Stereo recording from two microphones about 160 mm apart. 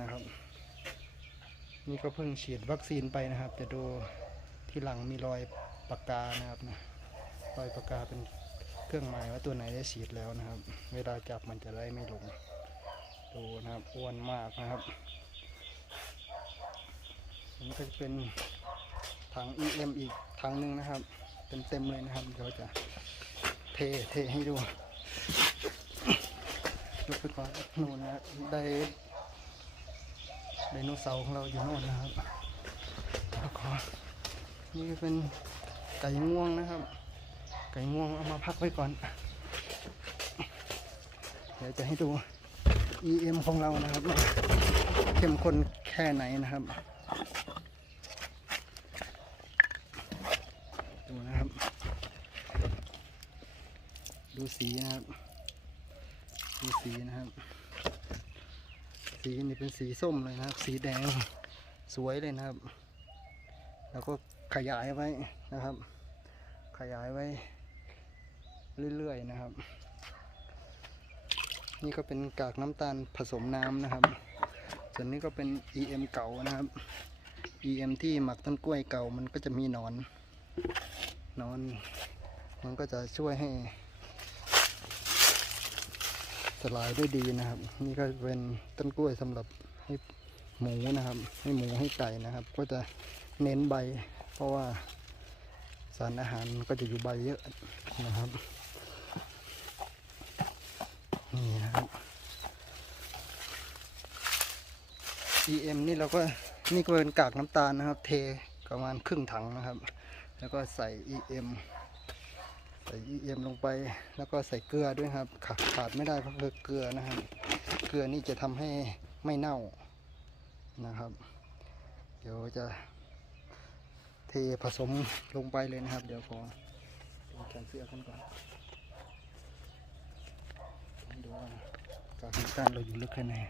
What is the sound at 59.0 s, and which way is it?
Speech, centre (ahead or behind).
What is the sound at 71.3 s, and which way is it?
Water, 55° left (ahead or behind).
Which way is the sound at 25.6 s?
5° left (ahead or behind).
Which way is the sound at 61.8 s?
Centre (ahead or behind).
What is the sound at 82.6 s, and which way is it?
Speech, 20° left (ahead or behind).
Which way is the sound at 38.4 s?
5° left (ahead or behind).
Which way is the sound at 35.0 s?
10° right (ahead or behind).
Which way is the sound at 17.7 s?
10° left (ahead or behind).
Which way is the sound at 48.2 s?
5° left (ahead or behind).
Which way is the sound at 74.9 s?
25° left (ahead or behind).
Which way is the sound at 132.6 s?
15° right (ahead or behind).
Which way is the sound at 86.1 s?
Centre (ahead or behind).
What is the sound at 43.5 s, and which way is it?
Speech, 10° left (ahead or behind).